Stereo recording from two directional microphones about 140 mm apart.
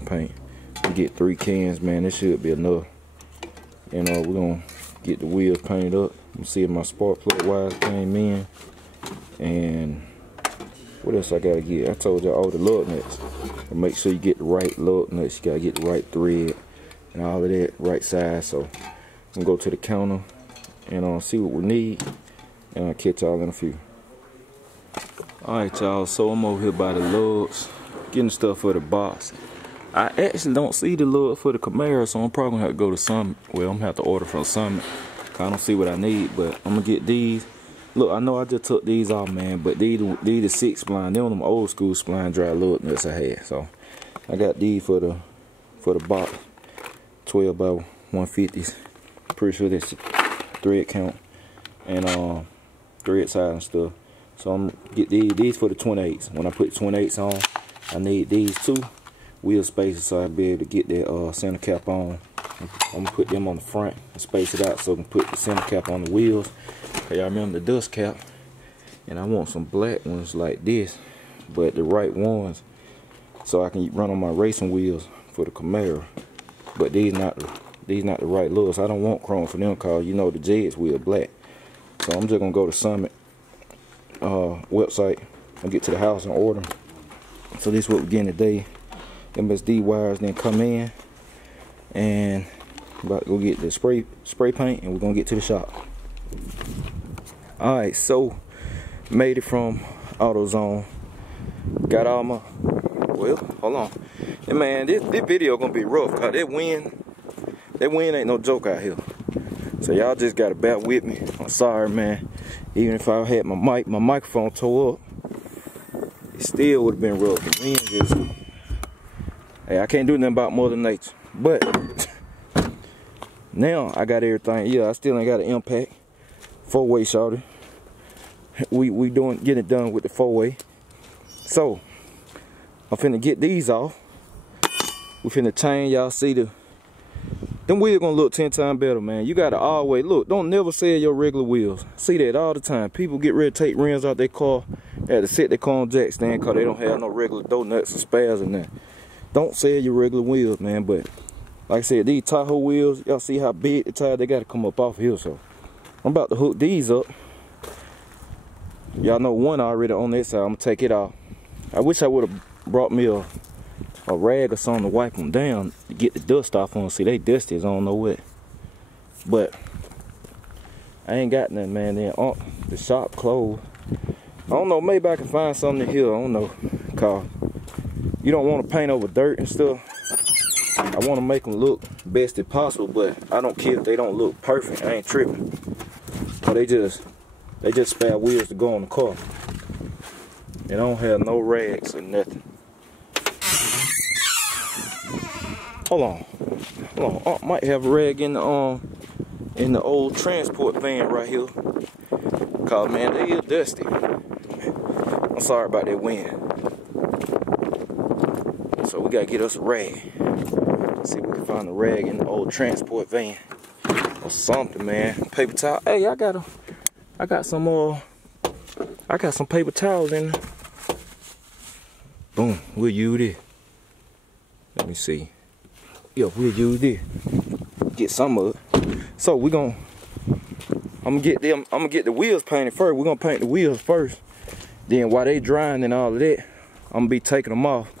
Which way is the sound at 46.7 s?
10° right (ahead or behind).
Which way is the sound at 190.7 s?
25° right (ahead or behind).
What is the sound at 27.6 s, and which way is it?
Speech, 10° right (ahead or behind).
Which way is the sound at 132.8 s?
15° right (ahead or behind).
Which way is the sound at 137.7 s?
15° right (ahead or behind).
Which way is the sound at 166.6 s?
5° right (ahead or behind).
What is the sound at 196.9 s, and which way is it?
Speech, 10° right (ahead or behind).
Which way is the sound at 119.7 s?
15° right (ahead or behind).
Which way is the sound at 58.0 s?
15° right (ahead or behind).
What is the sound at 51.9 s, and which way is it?
Speech, 5° right (ahead or behind).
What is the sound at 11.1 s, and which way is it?
Speech, 10° right (ahead or behind).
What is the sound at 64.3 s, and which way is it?
Speech, 5° left (ahead or behind).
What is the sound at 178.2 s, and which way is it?
Speech, 15° right (ahead or behind).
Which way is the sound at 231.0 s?
10° right (ahead or behind).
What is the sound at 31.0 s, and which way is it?
Speech, 10° right (ahead or behind).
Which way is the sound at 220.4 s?
20° right (ahead or behind).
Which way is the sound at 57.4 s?
5° right (ahead or behind).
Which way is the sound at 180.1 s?
5° left (ahead or behind).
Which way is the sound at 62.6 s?
5° left (ahead or behind).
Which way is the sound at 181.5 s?
30° right (ahead or behind).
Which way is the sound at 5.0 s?
15° right (ahead or behind).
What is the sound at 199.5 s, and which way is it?
Speech, 30° right (ahead or behind).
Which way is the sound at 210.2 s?
30° left (ahead or behind).